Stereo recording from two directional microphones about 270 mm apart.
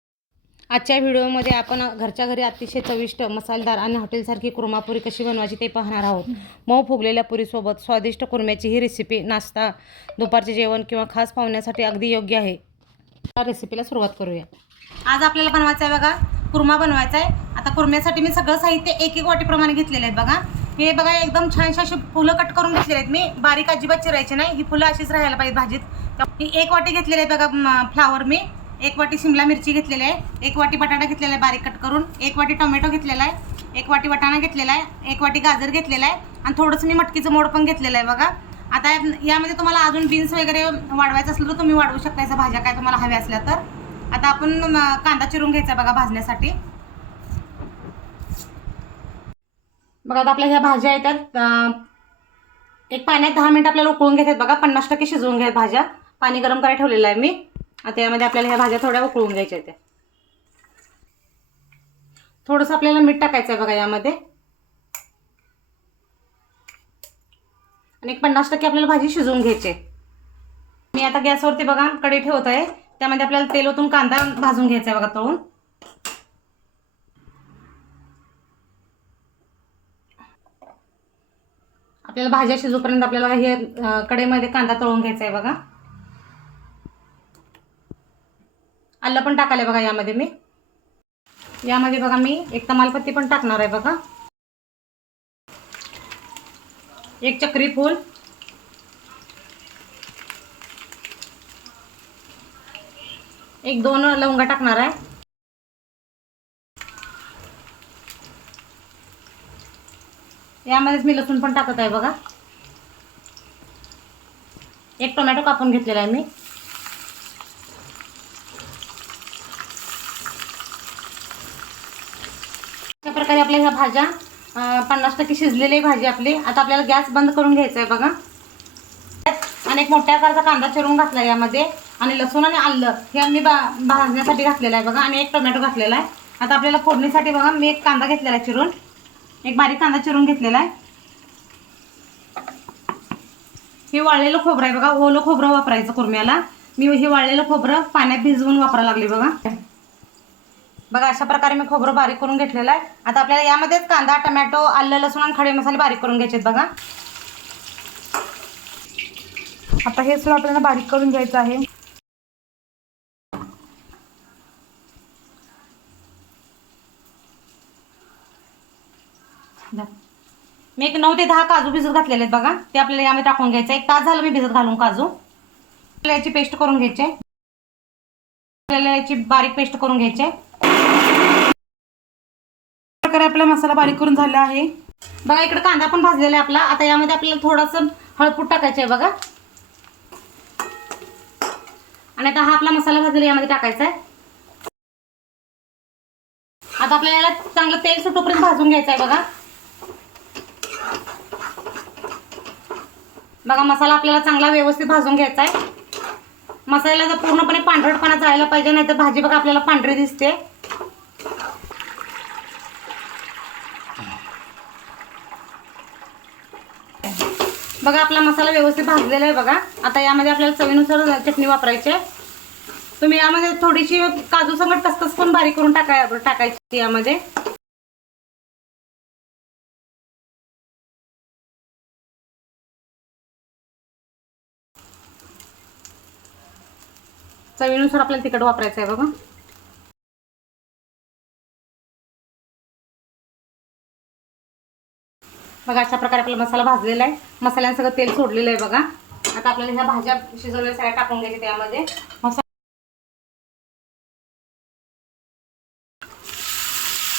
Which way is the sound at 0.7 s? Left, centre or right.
Left.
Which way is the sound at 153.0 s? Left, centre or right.
Centre.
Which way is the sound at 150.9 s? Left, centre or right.
Centre.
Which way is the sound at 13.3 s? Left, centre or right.
Left.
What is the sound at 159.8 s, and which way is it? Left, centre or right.
A woman's voice, centre.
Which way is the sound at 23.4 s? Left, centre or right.
Right.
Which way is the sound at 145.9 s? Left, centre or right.
Centre.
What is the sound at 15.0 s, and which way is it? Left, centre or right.
A woman's voice, right.